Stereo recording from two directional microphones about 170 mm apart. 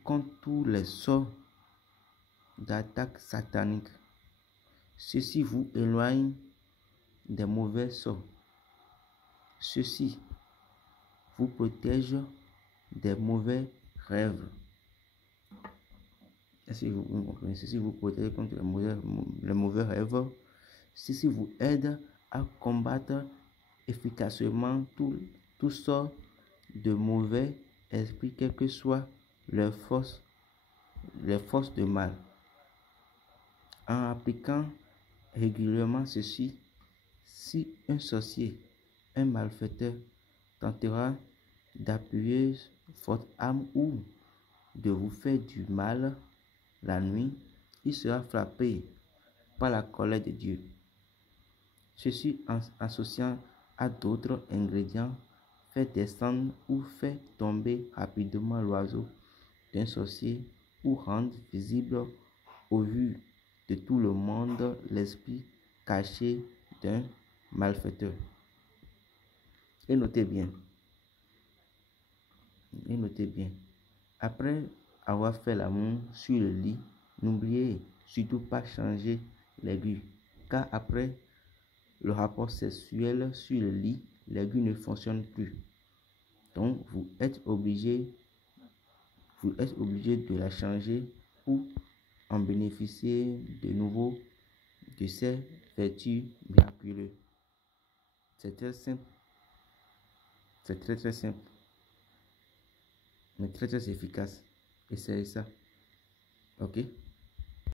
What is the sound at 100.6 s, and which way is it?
Speech, 25° left (ahead or behind).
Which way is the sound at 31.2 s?
30° left (ahead or behind).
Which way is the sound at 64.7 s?
25° left (ahead or behind).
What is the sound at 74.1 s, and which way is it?
Speech, 25° left (ahead or behind).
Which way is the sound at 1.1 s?
40° left (ahead or behind).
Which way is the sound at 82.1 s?
40° left (ahead or behind).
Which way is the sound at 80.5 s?
20° left (ahead or behind).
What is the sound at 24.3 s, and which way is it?
Speech, 20° left (ahead or behind).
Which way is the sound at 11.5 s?
20° left (ahead or behind).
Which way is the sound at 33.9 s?
25° left (ahead or behind).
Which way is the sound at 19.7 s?
20° left (ahead or behind).